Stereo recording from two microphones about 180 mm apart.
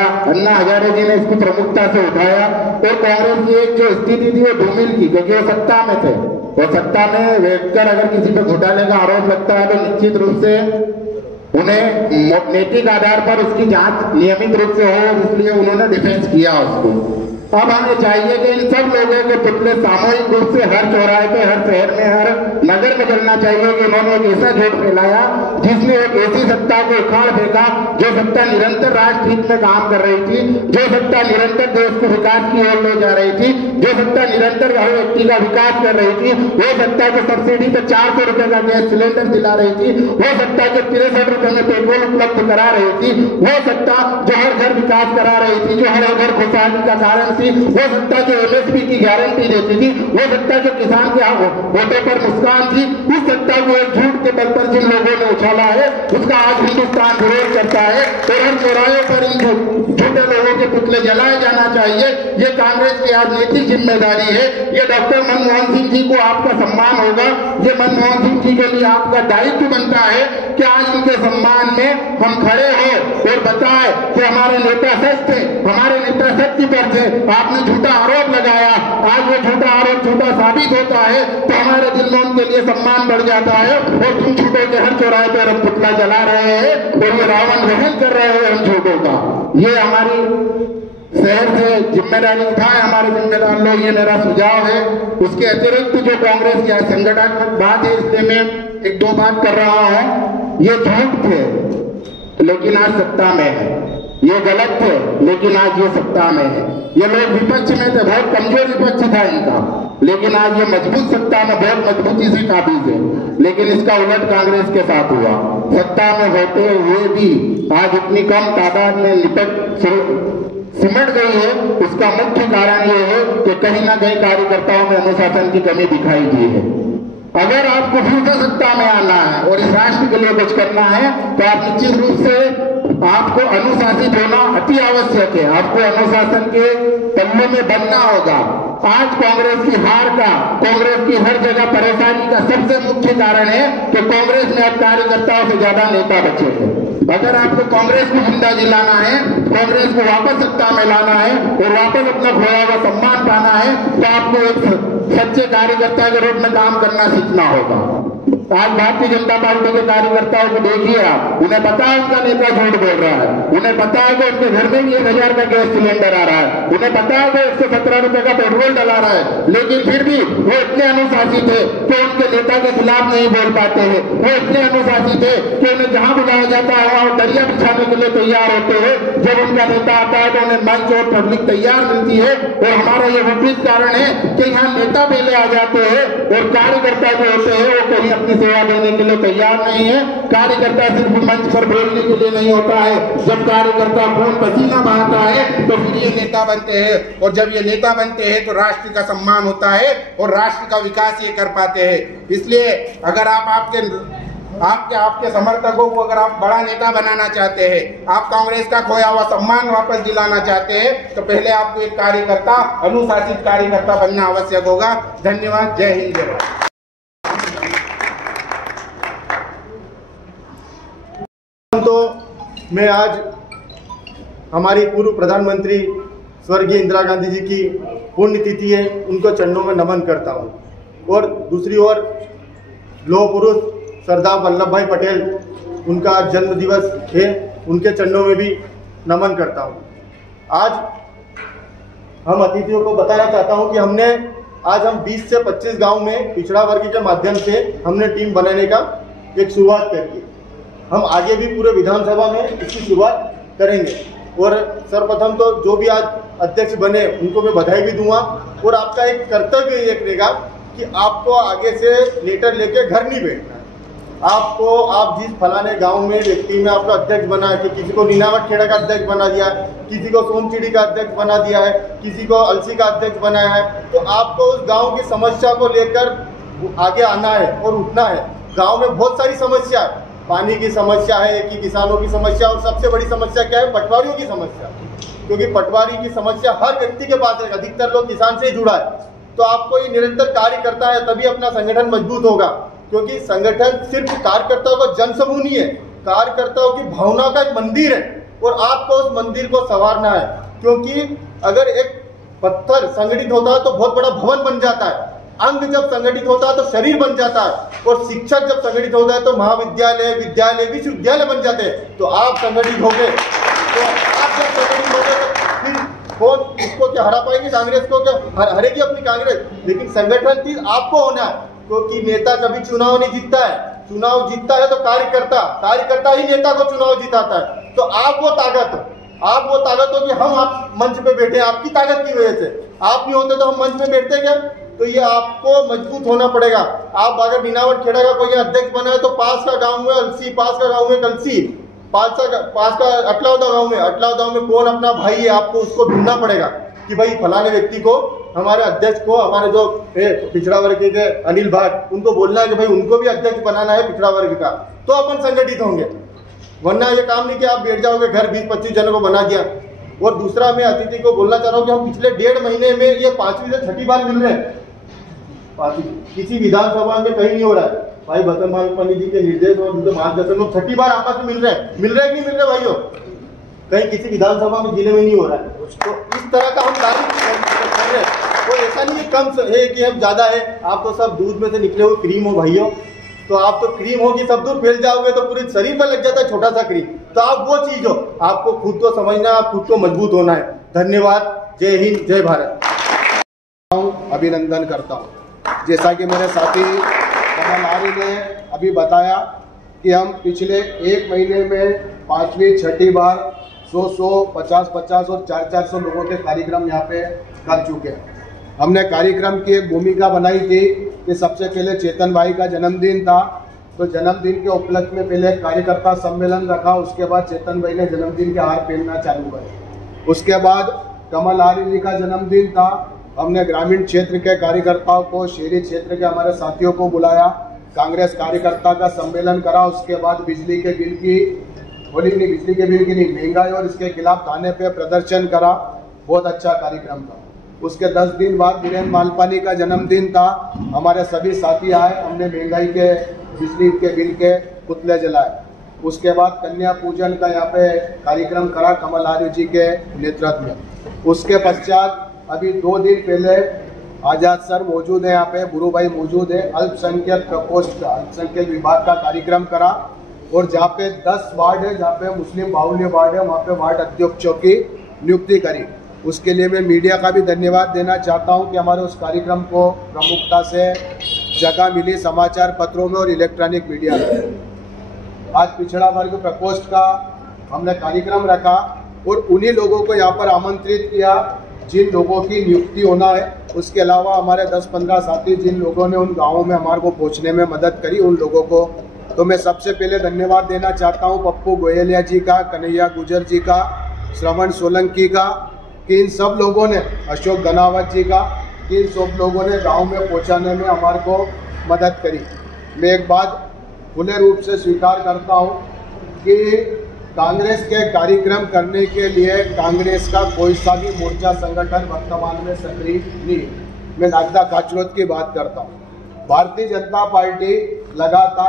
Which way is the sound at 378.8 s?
20° right (ahead or behind).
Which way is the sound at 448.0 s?
15° left (ahead or behind).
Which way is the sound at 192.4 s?
25° right (ahead or behind).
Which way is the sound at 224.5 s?
20° right (ahead or behind).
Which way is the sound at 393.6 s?
10° left (ahead or behind).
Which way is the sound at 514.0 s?
15° left (ahead or behind).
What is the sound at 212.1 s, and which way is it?
Speech, 25° right (ahead or behind).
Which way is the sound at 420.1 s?
15° left (ahead or behind).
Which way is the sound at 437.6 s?
15° left (ahead or behind).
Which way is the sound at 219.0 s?
20° left (ahead or behind).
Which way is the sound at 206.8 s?
20° right (ahead or behind).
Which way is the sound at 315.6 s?
20° right (ahead or behind).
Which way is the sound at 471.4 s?
15° left (ahead or behind).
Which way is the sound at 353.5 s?
20° right (ahead or behind).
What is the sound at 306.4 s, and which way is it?
A man's voice, 20° right (ahead or behind).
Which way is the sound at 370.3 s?
20° right (ahead or behind).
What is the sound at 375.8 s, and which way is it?
Speech, 10° left (ahead or behind).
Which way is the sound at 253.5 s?
20° right (ahead or behind).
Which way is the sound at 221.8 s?
20° right (ahead or behind).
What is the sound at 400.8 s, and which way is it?
A man's voice, 15° left (ahead or behind).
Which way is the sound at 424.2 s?
15° left (ahead or behind).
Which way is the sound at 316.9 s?
20° right (ahead or behind).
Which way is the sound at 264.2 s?
20° right (ahead or behind).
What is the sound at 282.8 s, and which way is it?
Speech, 25° right (ahead or behind).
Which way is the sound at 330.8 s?
20° right (ahead or behind).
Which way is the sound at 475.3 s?
15° left (ahead or behind).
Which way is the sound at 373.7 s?
20° right (ahead or behind).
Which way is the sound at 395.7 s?
15° left (ahead or behind).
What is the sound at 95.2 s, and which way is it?
A man's voice, 55° right (ahead or behind).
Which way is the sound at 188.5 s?
55° right (ahead or behind).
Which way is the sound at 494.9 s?
15° left (ahead or behind).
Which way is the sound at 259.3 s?
20° right (ahead or behind).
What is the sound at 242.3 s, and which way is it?
A man's voice, 20° right (ahead or behind).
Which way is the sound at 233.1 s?
20° right (ahead or behind).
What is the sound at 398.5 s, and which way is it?
Speech, 15° left (ahead or behind).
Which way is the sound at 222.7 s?
20° right (ahead or behind).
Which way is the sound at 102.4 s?
60° right (ahead or behind).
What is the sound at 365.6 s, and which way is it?
A man's voice, 20° right (ahead or behind).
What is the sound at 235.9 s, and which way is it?
A man's voice, 20° right (ahead or behind).